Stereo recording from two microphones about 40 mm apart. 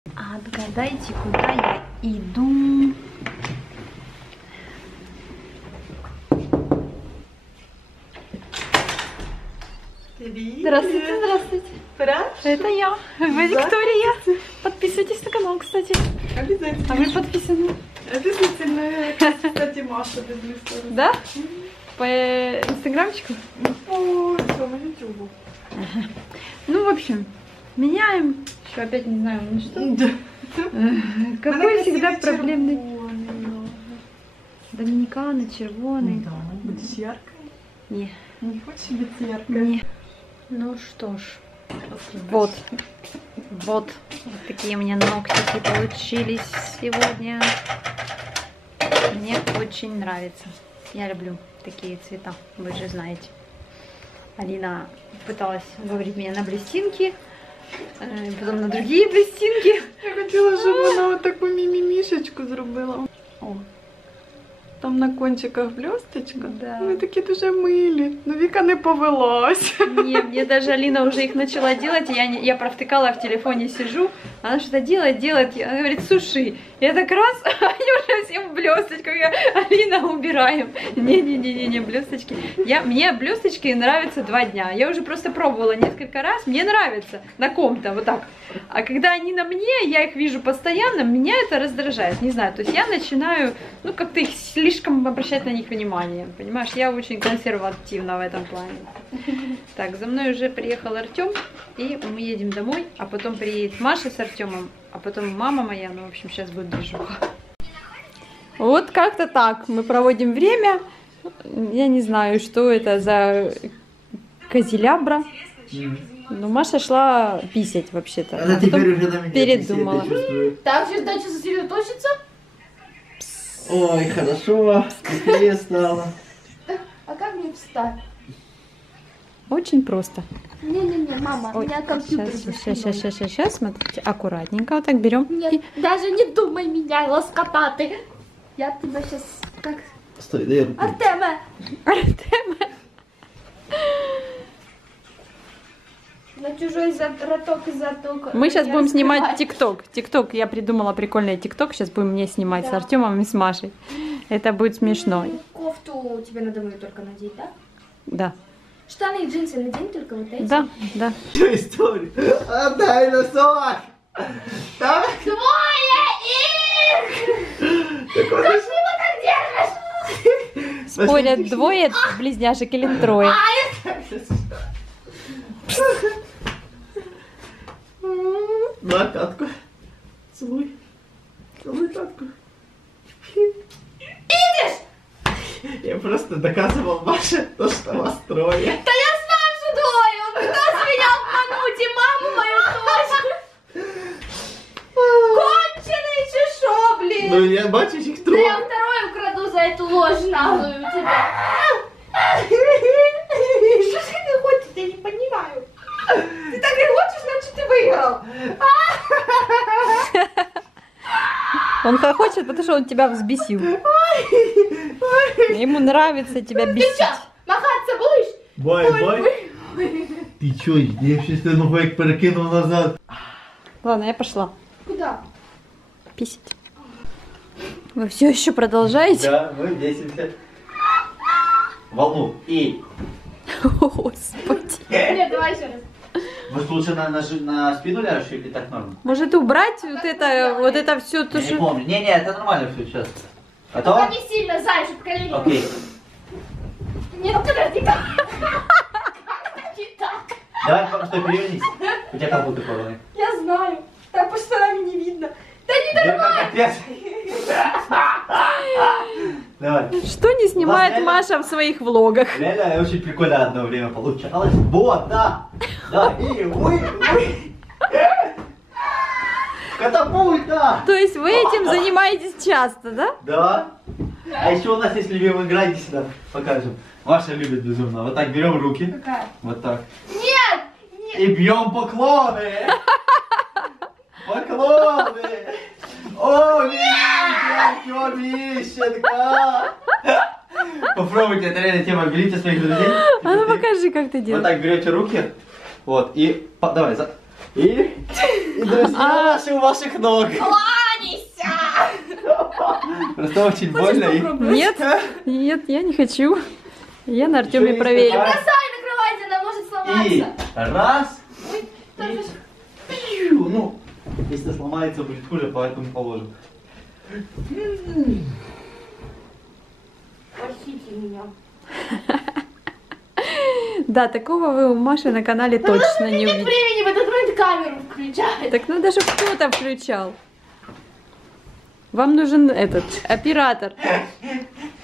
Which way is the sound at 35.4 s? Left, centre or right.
Centre.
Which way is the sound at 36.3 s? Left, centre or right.
Right.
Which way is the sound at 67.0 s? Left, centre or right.
Centre.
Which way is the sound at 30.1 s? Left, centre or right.
Centre.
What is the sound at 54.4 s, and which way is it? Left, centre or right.
A woman's voice, centre.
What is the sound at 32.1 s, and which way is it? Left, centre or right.
Speech, centre.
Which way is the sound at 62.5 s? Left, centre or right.
Centre.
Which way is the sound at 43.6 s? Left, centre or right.
Centre.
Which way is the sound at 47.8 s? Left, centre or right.
Centre.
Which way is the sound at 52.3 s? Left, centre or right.
Centre.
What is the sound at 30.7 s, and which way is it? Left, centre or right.
Speech, centre.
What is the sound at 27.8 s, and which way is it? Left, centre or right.
Speech, centre.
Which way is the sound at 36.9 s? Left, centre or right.
Centre.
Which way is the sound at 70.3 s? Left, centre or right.
Centre.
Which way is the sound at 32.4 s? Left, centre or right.
Centre.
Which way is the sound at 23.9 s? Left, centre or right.
Centre.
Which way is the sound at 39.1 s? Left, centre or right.
Centre.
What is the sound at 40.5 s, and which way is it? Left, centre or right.
Speech, centre.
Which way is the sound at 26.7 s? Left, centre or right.
Centre.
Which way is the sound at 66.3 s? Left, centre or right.
Centre.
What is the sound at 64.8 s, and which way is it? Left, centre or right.
A woman's voice, centre.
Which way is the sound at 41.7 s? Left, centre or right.
Centre.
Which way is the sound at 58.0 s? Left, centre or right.
Centre.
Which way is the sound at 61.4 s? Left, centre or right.
Right.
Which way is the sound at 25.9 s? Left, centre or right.
Centre.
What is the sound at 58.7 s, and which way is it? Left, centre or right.
A woman's voice, centre.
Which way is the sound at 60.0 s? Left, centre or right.
Centre.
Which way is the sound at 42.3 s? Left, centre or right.
Centre.